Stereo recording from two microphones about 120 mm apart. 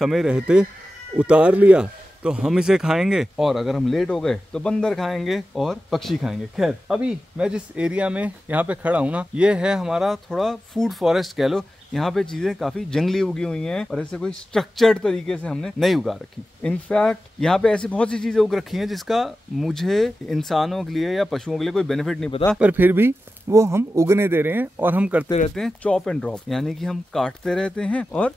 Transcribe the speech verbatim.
समय रहते उतार लिया तो हम इसे खाएंगे, और अगर हम लेट हो गए तो बंदर खाएंगे और पक्षी खाएंगे। खैर, अभी मैं जिस एरिया में यहाँ पे खड़ा हूँ ना, ये है हमारा थोड़ा फूड फॉरेस्ट कह लो। यहाँ पे चीजें काफी जंगली उगी हुई हैं और ऐसे कोई स्ट्रक्चर्ड तरीके से हमने नहीं उगा रखी। इनफैक्ट यहाँ पे ऐसी बहुत सी चीजें उग रखी हैं जिसका मुझे इंसानों के लिए या पशुओं के लिए कोई बेनिफिट नहीं पता, पर फिर भी वो हम उगने दे रहे हैं और हम करते रहते हैं चॉप एंड ड्रॉप, यानी कि हम काटते रहते हैं और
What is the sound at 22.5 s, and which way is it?
Speech, 15° right (ahead or behind).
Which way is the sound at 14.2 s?
5° left (ahead or behind).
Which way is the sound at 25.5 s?
5° left (ahead or behind).